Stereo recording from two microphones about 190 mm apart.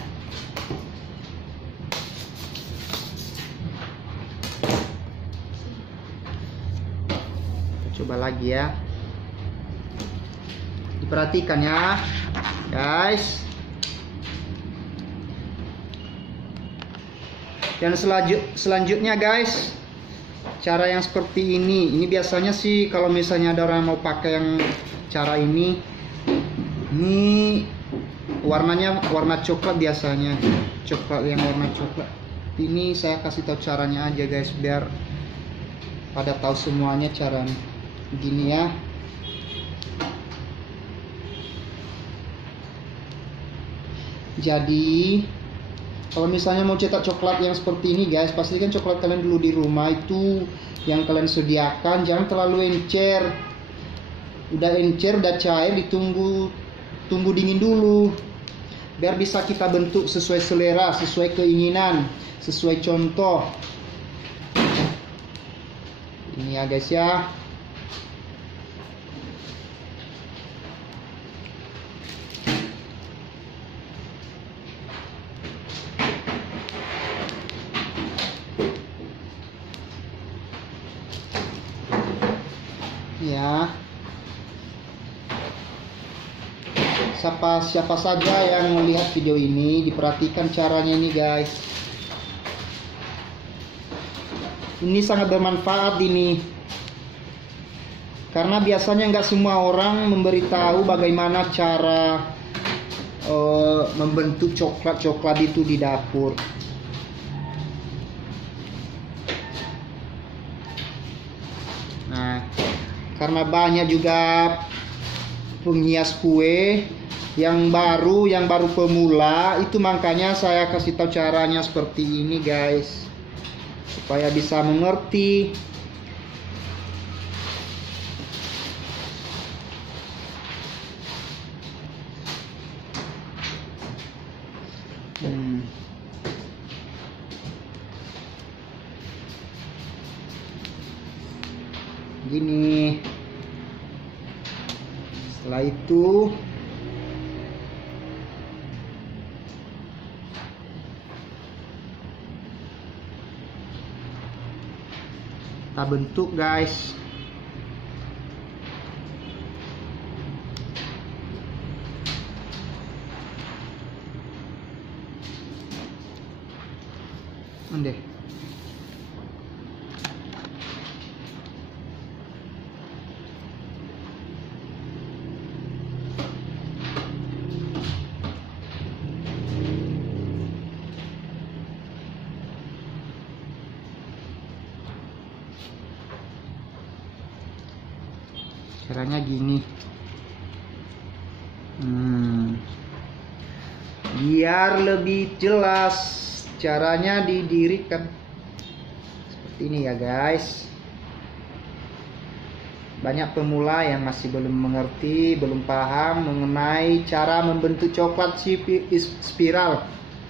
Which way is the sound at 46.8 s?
20° left (ahead or behind).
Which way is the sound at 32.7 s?
25° left (ahead or behind).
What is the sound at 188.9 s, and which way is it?
Speech, 10° left (ahead or behind).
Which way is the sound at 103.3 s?
10° left (ahead or behind).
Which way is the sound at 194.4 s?
10° left (ahead or behind).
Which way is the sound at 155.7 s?
10° left (ahead or behind).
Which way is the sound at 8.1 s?
10° left (ahead or behind).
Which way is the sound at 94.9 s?
10° left (ahead or behind).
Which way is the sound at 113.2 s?
Centre (ahead or behind).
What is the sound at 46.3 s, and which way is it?
Speech, 25° left (ahead or behind).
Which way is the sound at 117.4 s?
Centre (ahead or behind).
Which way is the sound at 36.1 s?
20° left (ahead or behind).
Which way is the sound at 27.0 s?
15° left (ahead or behind).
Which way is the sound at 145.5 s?
15° left (ahead or behind).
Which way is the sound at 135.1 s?
15° right (ahead or behind).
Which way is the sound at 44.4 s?
20° left (ahead or behind).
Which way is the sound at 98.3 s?
10° left (ahead or behind).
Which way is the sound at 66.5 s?
20° left (ahead or behind).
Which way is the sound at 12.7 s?
10° left (ahead or behind).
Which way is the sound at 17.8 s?
5° left (ahead or behind).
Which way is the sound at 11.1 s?
20° left (ahead or behind).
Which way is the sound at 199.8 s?
5° left (ahead or behind).